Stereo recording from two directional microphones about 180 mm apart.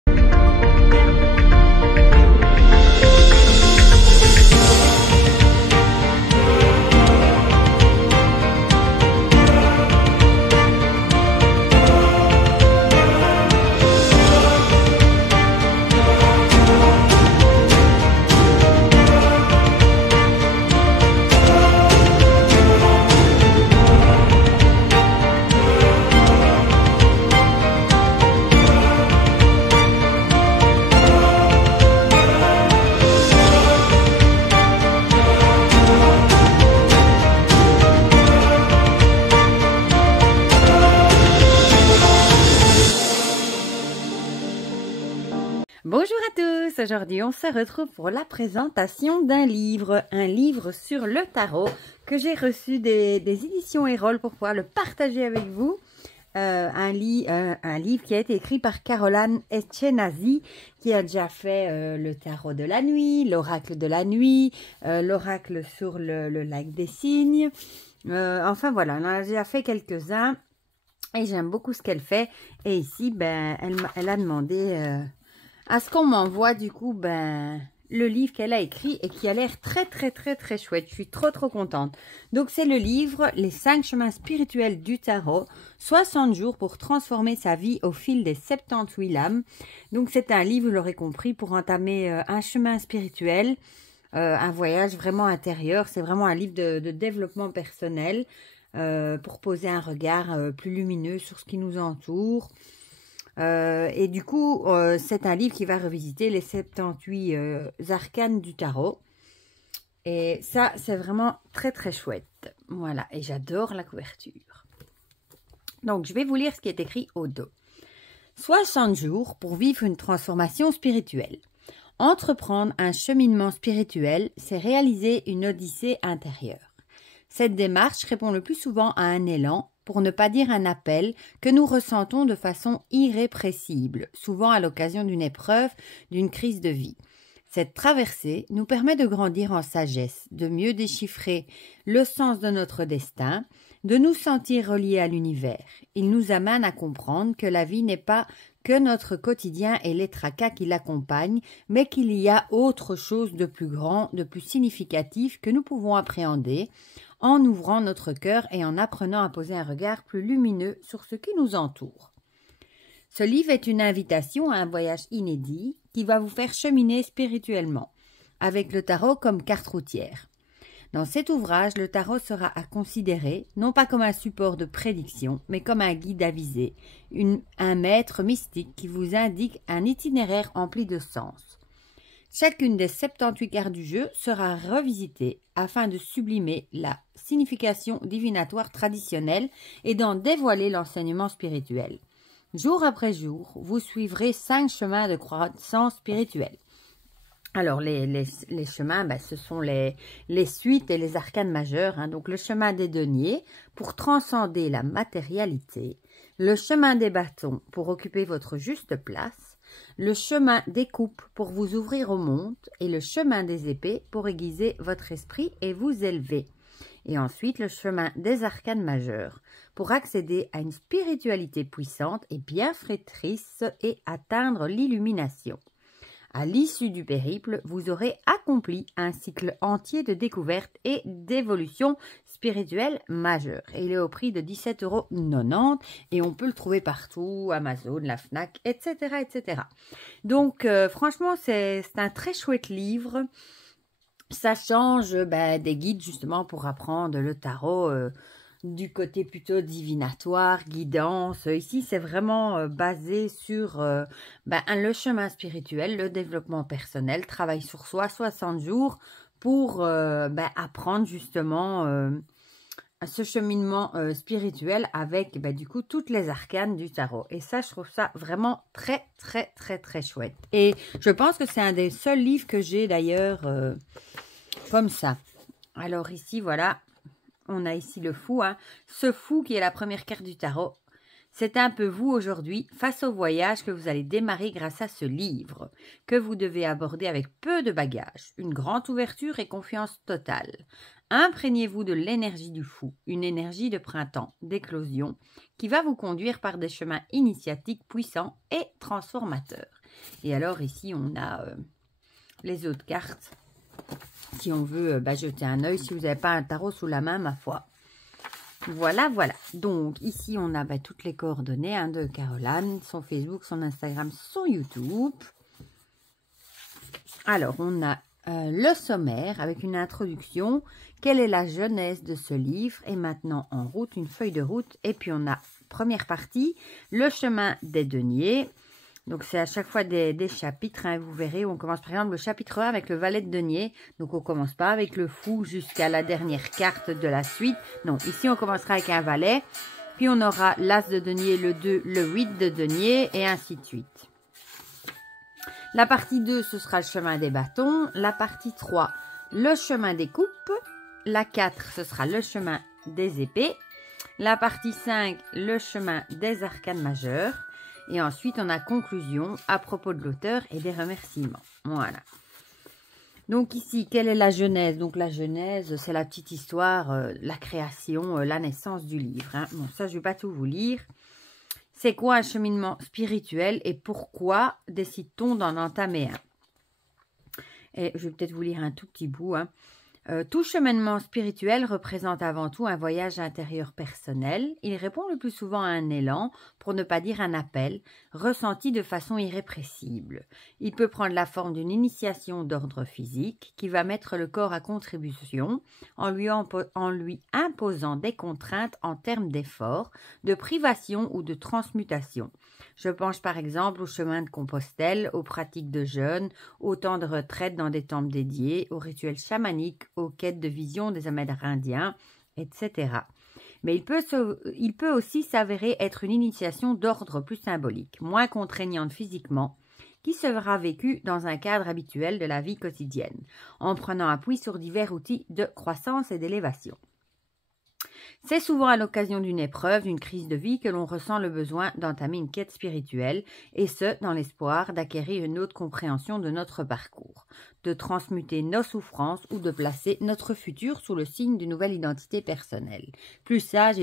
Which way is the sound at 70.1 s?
20° left (ahead or behind).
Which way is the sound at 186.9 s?
40° left (ahead or behind).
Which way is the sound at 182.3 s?
50° left (ahead or behind).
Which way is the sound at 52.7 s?
15° left (ahead or behind).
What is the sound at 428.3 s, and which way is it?
Speech, centre (ahead or behind).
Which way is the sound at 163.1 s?
55° left (ahead or behind).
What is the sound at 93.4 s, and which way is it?
Speech, 50° left (ahead or behind).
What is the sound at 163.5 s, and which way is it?
A woman's voice, 55° left (ahead or behind).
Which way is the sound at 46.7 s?
5° left (ahead or behind).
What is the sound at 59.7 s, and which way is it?
A woman's voice, 5° right (ahead or behind).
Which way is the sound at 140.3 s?
45° left (ahead or behind).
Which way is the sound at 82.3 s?
30° left (ahead or behind).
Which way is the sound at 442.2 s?
35° left (ahead or behind).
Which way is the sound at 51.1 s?
15° right (ahead or behind).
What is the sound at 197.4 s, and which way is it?
Speech, 10° left (ahead or behind).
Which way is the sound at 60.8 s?
25° left (ahead or behind).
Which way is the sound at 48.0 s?
20° left (ahead or behind).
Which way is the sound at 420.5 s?
10° left (ahead or behind).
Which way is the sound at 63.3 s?
20° left (ahead or behind).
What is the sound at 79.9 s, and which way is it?
Speech, 5° left (ahead or behind).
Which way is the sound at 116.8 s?
5° left (ahead or behind).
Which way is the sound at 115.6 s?
10° left (ahead or behind).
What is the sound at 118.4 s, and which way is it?
Speech, 35° left (ahead or behind).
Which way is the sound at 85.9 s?
35° left (ahead or behind).